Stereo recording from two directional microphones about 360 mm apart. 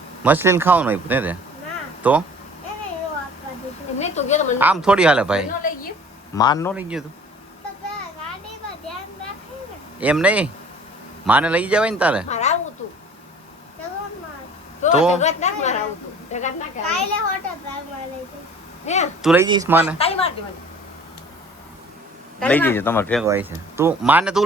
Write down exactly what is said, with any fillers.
મછલી ખાવાનું આપ્યું ને રે તો આમ થોડી હાલે ભાઈ માન નો લઈ ગયો તું એમ નહીં માને લઈ જવાય ને તારે તો તું લઈ જઈશ માને લઈ જઈશ તમારે ભેગો આવી છે તું માને તું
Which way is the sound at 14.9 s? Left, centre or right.
Centre.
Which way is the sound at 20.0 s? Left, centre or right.
Centre.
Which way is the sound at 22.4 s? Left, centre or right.
Centre.